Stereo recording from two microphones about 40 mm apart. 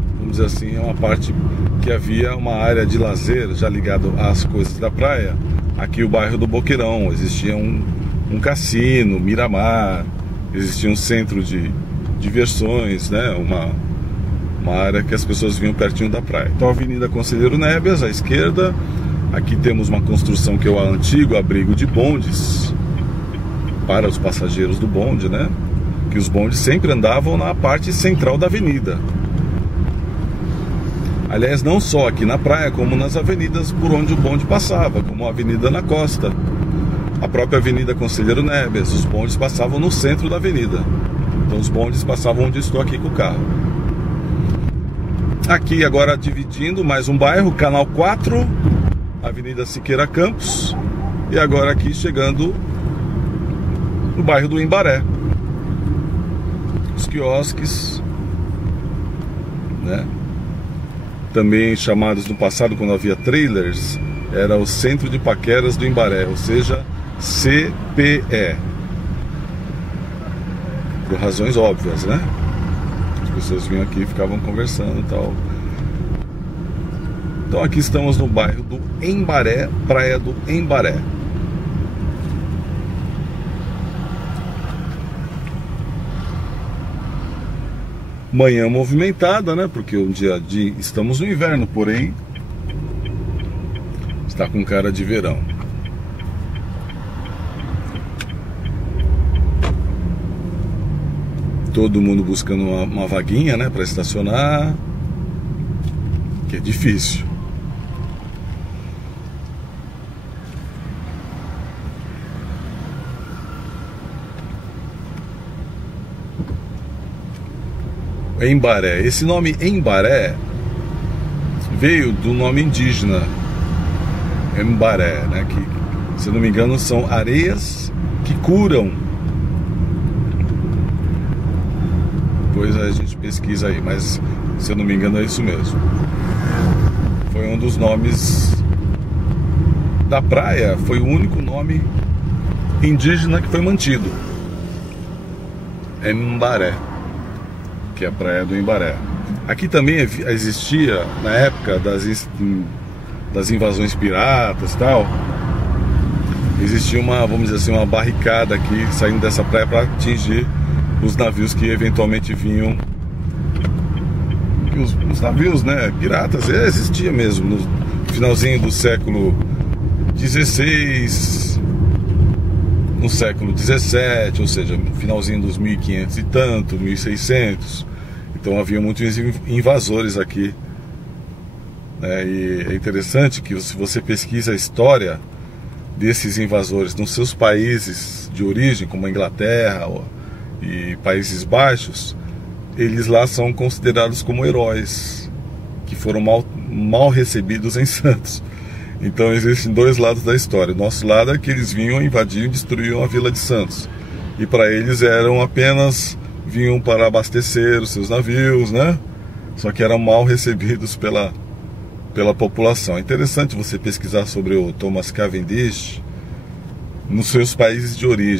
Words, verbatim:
vamos dizer assim, é uma parte que havia uma área de lazer já ligado às coisas da praia. Aqui o bairro do Boqueirão, existia um, um cassino, Miramar, existia um centro de diversões, né? Uma, uma área que as pessoas vinham pertinho da praia. Então a Avenida Conselheiro Nebias, à esquerda. Aqui temos uma construção que é o antigo abrigo de bondes para os passageiros do bonde, né? Que os bondes sempre andavam na parte central da avenida. Aliás, não só aqui na praia, como nas avenidas por onde o bonde passava, como a Avenida na Costa, a própria Avenida Conselheiro Nebias. Os bondes passavam no centro da avenida. Então os bondes passavam onde eu estou aqui com o carro. Aqui agora dividindo mais um bairro, Canal quatro, Avenida Siqueira Campos. E agora aqui chegando no bairro do Imbaré. Os quiosques, né? Também chamados no passado, quando havia trailers, era o Centro de Paqueras do Imbaré, ou seja, C P E. Por razões óbvias, né? As pessoas vinham aqui e ficavam conversando e tal. Então aqui estamos no bairro do Embaré, Praia do Embaré. Manhã movimentada, né? Porque um dia de estamos no inverno, porém está com cara de verão. Todo mundo buscando uma, uma vaguinha, né? Para estacionar, que é difícil. Embaré. Esse nome Embaré veio do nome indígena Embaré, né? Que, se não me engano, são areias que curam. Depois a gente pesquisa aí, mas se eu não me engano é isso mesmo. Foi um dos nomes da praia, foi o único nome indígena que foi mantido. Embaré, que é a praia do Embaré. Aqui também existia, na época das, das invasões piratas e tal, existia uma, vamos dizer assim, uma barricada aqui, saindo dessa praia para atingir os navios que eventualmente vinham. Os, os navios, né, piratas, existia mesmo no finalzinho do século dezesseis, no século dezessete, ou seja, no finalzinho dos mil e quinhentos e tanto, mil e seiscentos. Então havia muitos invasores aqui, né? E é interessante que se você pesquisa a história desses invasores nos seus países de origem, como a Inglaterra e Países Baixos, eles lá são considerados como heróis, que foram mal, mal recebidos em Santos. Então existem dois lados da história. O nosso lado é que eles vinham, invadiam e destruíam a Vila de Santos. E para eles eram apenas... vinham para abastecer os seus navios, né? Só que eram mal recebidos pela, pela população. É interessante você pesquisar sobre o Thomas Cavendish nos seus países de origem.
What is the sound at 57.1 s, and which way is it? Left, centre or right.
Speech, centre.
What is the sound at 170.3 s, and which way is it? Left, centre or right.
Speech, centre.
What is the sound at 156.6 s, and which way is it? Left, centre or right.
Speech, centre.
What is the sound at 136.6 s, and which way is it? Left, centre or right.
Music, left.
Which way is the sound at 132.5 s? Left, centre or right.
Centre.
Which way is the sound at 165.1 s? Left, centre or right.
Centre.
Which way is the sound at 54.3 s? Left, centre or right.
Centre.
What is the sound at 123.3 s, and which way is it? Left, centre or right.
Air conditioning, left.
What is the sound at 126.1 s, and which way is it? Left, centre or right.
Speech, centre.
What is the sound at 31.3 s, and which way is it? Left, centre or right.
Speech, centre.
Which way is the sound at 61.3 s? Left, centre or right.
Centre.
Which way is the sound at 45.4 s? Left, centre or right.
Centre.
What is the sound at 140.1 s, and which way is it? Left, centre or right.
Speech, centre.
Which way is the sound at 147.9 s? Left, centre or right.
Centre.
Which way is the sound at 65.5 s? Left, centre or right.
Centre.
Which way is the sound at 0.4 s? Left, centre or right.
Centre.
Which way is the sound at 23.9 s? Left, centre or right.
Centre.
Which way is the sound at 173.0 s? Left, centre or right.
Centre.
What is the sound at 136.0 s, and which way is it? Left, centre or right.
Vehicle, centre.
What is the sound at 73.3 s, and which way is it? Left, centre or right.
Speech, centre.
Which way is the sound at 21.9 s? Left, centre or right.
Centre.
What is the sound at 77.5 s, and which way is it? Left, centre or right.
Speech, centre.